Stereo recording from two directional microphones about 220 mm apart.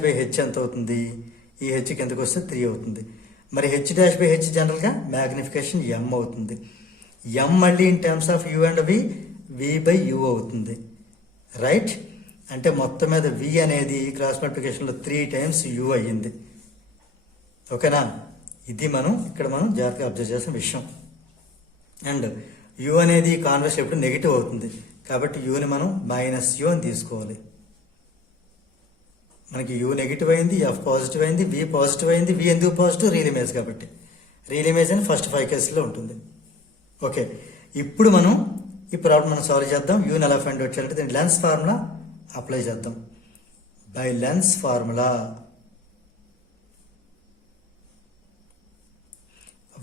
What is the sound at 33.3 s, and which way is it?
Speech, 40° left (ahead or behind).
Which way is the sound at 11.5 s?
40° left (ahead or behind).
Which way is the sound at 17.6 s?
40° left (ahead or behind).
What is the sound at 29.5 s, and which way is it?
A man's voice, 45° left (ahead or behind).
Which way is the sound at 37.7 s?
45° left (ahead or behind).